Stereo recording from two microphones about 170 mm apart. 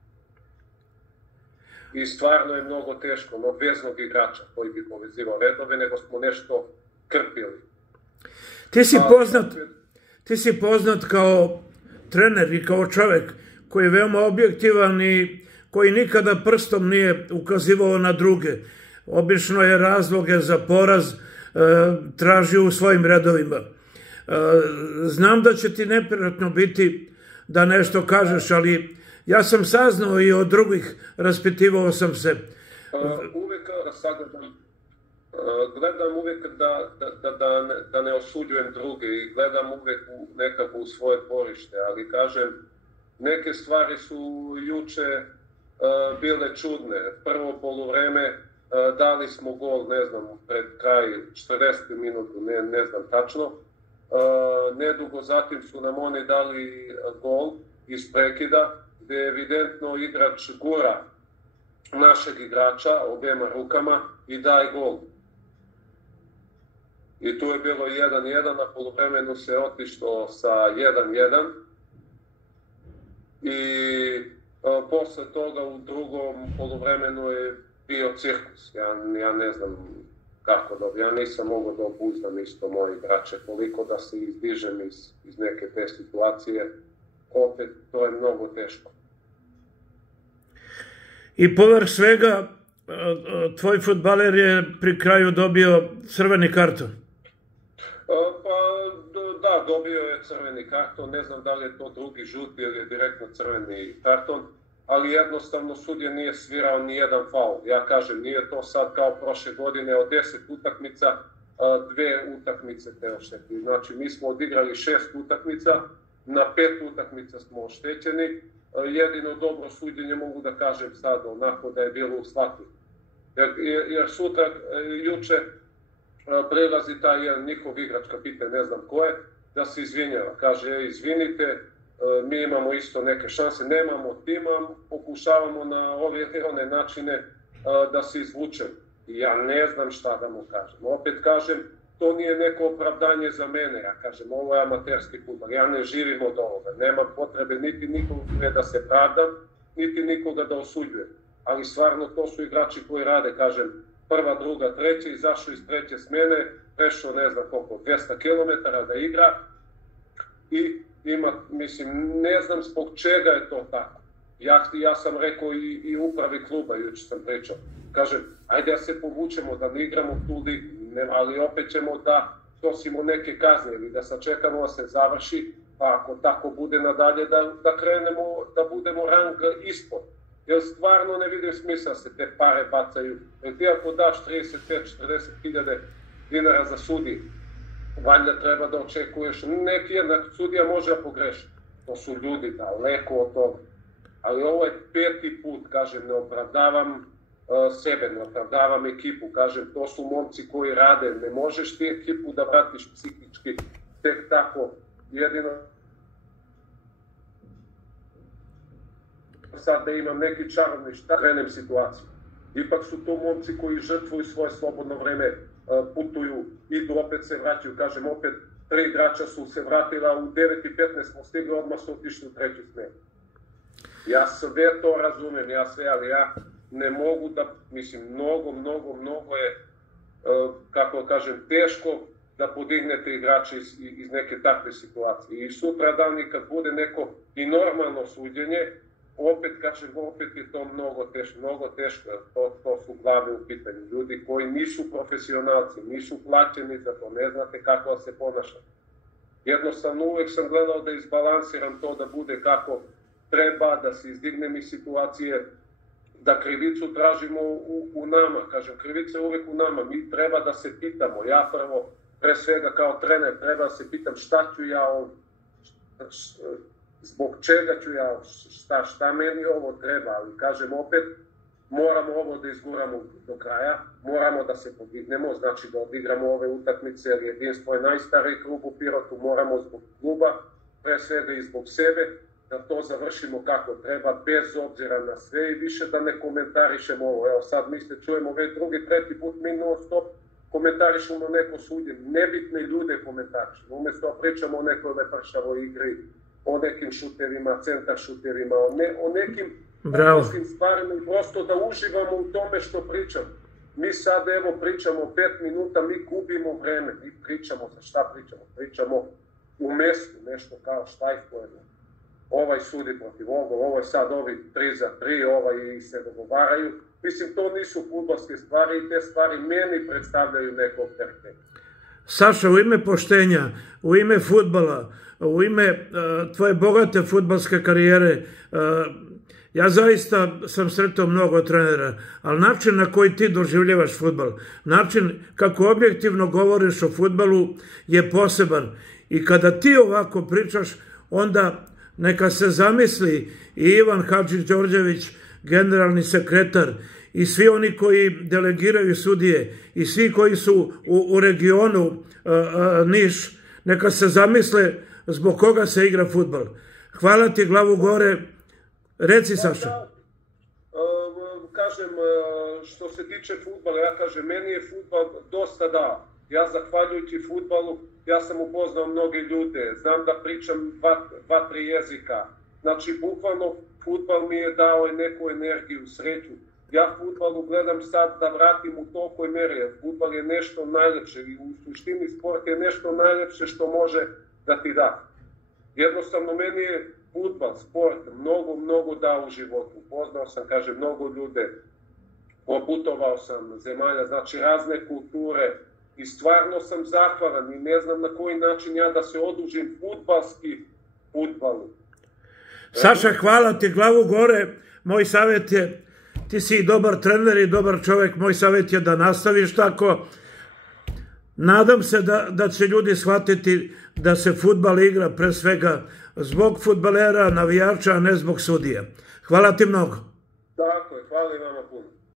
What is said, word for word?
I stvarno je mnogo teško, no veznog igrača koji bi povezivao redove, nego smo nešto krpili. Ti si poznat, ti si poznat kao trener i kao čovjek koji je veoma objektivan i koji nikada prstom nije ukazivao na druge. Obično je razloge za poraz tražio u svojim redovima. Znam da će ti neprijatno biti da nešto kažeš, ali ja sam saznao i od drugih, raspitivao sam se. Uvijek sagledam, gledam uvijek da ne osuđujem druge i gledam uvijek nekako u svoje porište, ali kažem, neke stvari su juče bile čudne. Prvo poluvreme dali smo gol, ne znam, pred kraj četrdeset minutu, ne znam tačno. Nedugo zatim su nam oni dali gol iz prekida, gdje je evidentno igrač gura našeg igrača objema rukama i daje gol. I tu je bilo jedan jedan, na poluvremenu se otišlo sa jedan jedan. I posle toga u drugom poluvremenu je bio cirkus. Ja ne znam kako da, ja nisam mogao da obuzdam isto moji igrače, koliko da se izdižem iz neke te situacije. Opet, to je mnogo teško. I povrh svega, tvoj fudbaler je pri kraju dobio crveni karton. Pa da, dobio je crveni karton, ne znam da li je to drugi žuti ili je direktno crveni karton, ali jednostavno sudija nije svirao ni jedan faul. Ja kažem, nije to sad kao prošle godine od deset utakmica, dve utakmice te ošteti. Znači, mi smo odigrali šest utakmica, na pet utakmica smo oštećeni. Jedino dobro suđenje mogu da kažem sad, onako da je bilo u svaki. Jer sutra, juče, prelazi taj jedan njihov igrač, kapitan, ne znam ko je, da se izvinjava. Kaže, izvinite, mi imamo isto neke šanse, nemamo tima, pokušavamo na ove ili one načine da se izvučemo. I ja ne znam šta da mu kažem. Opet kažem, to nije neko opravdanje za mene. Ja kažem, ovo je amaterski fudbal, ja ne živim od ovoga. Nema potrebe niti nikoga da se pravdam, niti nikoga da osuđujem. Ali stvarno to su igrači koji rade, kažem, prva, druga, treća, izašao iz treće smene, prešao ne znam koliko, dvesta kilometara da igra i ima, mislim, ne znam zbog čega je to tako. Ja sam rekao i upravi kluba, juče sam pričao, kažem, ajde da se povučemo, da ne igramo tu ligu, ali opet ćemo da nosimo neke kazne ili da sačekamo da se završi, pa ako tako bude nadalje, da krenemo, da budemo rang ispod. Jer stvarno ne vidim smisla se te pare bacaju. Jer ti ako daš trideset pet do četrdeset hiljada dinara za sudiju, valjda treba da očekuješ, neki jednak sudija može da pogreši. To su ljudi daleko od toga. Ali ovo je peti put, kažem, ne opravdavam sebe, ne opravdavam ekipu, kažem, to su momci koji rade, ne možeš ti ekipu da vratiš psihički tek tako, jedino sad da imam neki čarobni šta krenem situaciju. Ipak su to momci koji žrtvuju svoje slobodno vreme, putuju, idu, opet se vraćaju, kažem, opet tri igrača su se vratila, u devet i petnaest smo stigli, odmah su otišli u treću smenu. Ja sve to razumem, ja sve, ali ja ne mogu da, mislim, mnogo, mnogo, mnogo je, kako da kažem, teško da podignete igrače iz, iz neke takve situacije. I sutradan kad bude neko i normalno suđenje, opet, kažem, opet je to mnogo teško, mnogo teško, to, to su glave u pitanju. Ljudi koji nisu profesionalci, nisu plaćeni za to, ne znate kako se ponaša. Jednostavno, uvek sam gledao da izbalansiram to da bude kako treba, da se izdignem iz situacije, da krivicu tražimo u, u nama. Kažem, krivica je uvek u nama, mi treba da se pitamo. Ja prvo, pre svega kao trener, treba da se pitam šta ću ja ovdje, zbog čega ću ja, šta, šta meni ovo treba, ali kažem opet, moramo ovo da izguramo do kraja, moramo da se podignemo, znači da odigramo ove utakmice, jer Jedinstvo je najstariji klub u Pirotu, moramo zbog kluba, pre svega i zbog sebe, da to završimo kako treba, bez obzira na sve i više da ne komentarišemo ovo. Evo sad mi se čujemo već drugi, treti put mi non stop komentarišemo neko suđenje, nebitne ljude komentarišemo, umjesto pričamo o nekoj lepršavoj igri, o nekim šutevima, centar šutevima, o, ne, o nekim nekim stvarima i prosto da uživamo u tome što pričamo. Mi sad evo pričamo pet minuta, mi gubimo vreme, mi pričamo, za šta pričamo? Pričamo u mestu, nešto kao Štajfojeno. Ovaj sudi protiv ovog, ovo je sad ovi tri za tri, ovaj se dogovaraju. Mislim, to nisu fudbalske stvari i te stvari meni predstavljaju neko opterećenje. Saša, u ime poštenja, u ime fudbala, u ime uh, tvoje bogate fudbalske karijere, uh, ja zaista sam sretao mnogo trenera, ali način na koji ti doživljavaš fudbal, način kako objektivno govoriš o fudbalu je poseban. I kada ti ovako pričaš, onda neka se zamisli i Ivan Hadžiđorđević, generalni sekretar, i svi oni koji delegiraju sudije, i svi koji su u, u regionu uh, uh, Niš, neka se zamisle zbog koga se igra fudbal. Hvala ti, glavu gore. Reci, Saša. Ja, uh, kažem, uh, što se tiče fudbala, ja kažem, meni je fudbal dosta dao. Ja, zahvaljujući fudbalu, ja sam upoznao mnoge ljude, znam da pričam dva, dva tri jezika. Znači, bukvalno, fudbal mi je dao neku energiju, sreću. Ja fudbalu gledam sad da vratim u tolikoj meri, jer fudbal je nešto najljepše i u suštini sport je nešto najljepše što može da ti da. Jednostavno, meni je fudbal, sport, mnogo, mnogo dao u životu. Upoznao sam, kaže, mnogo ljude, oputovao sam zemalja, znači razne kulture i stvarno sam zahvalan i ne znam na koji način ja da se odužim fudbalski fudbalu. Saša, hvala ti, glavu gore. Moj savjet je, ti si dobar trener i dobar čovjek, moj savjet je da nastaviš tako. Nadam se da, da će ljudi shvatiti da se fudbal igra pre svega zbog fudbalera, navijača, a ne zbog sudija. Hvala ti mnogo. Tako je, hvala i vama puno.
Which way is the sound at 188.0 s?
35° left (ahead or behind).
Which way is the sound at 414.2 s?
5° right (ahead or behind).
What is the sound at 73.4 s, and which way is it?
A man's voice, 35° left (ahead or behind).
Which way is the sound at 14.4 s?
20° left (ahead or behind).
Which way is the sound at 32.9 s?
30° left (ahead or behind).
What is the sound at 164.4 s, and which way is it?
A man's voice, 35° left (ahead or behind).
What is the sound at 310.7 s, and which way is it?
Speech, 30° left (ahead or behind).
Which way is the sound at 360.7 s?
40° left (ahead or behind).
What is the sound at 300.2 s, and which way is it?
Speech, 35° left (ahead or behind).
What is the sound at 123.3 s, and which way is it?
A man's voice, 35° left (ahead or behind).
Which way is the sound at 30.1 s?
20° left (ahead or behind).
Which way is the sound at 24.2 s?
20° left (ahead or behind).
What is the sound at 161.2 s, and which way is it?
A man's voice, 40° left (ahead or behind).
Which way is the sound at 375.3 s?
40° left (ahead or behind).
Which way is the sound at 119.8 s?
35° left (ahead or behind).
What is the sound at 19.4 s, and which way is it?
A man's voice, 15° left (ahead or behind).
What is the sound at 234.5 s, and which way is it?
A man's voice, 40° left (ahead or behind).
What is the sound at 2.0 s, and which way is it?
A man's voice, 35° left (ahead or behind).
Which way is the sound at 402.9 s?
5° left (ahead or behind).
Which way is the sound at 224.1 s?
40° left (ahead or behind).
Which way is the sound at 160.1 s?
35° left (ahead or behind).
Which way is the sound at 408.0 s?
20° right (ahead or behind).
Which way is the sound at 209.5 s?
40° left (ahead or behind).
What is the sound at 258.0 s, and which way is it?
A man's voice, 40° left (ahead or behind).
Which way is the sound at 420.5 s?
30° left (ahead or behind).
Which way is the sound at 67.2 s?
35° left (ahead or behind).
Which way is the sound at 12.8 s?
5° left (ahead or behind).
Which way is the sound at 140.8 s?
35° left (ahead or behind).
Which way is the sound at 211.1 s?
40° left (ahead or behind).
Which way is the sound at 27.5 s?
20° left (ahead or behind).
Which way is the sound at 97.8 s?
35° left (ahead or behind).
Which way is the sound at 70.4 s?
35° left (ahead or behind).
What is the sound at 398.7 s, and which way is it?
A man's voice, 40° left (ahead or behind).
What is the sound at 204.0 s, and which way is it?
Speech, 35° left (ahead or behind).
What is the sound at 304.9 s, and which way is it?
Speech, 30° left (ahead or behind).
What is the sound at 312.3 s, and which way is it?
Speech, 35° left (ahead or behind).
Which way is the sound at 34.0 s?
35° left (ahead or behind).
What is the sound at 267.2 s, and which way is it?
A man's voice, 30° left (ahead or behind).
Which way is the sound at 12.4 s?
25° left (ahead or behind).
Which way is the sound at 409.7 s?
Centre (ahead or behind).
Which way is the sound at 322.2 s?
10° right (ahead or behind).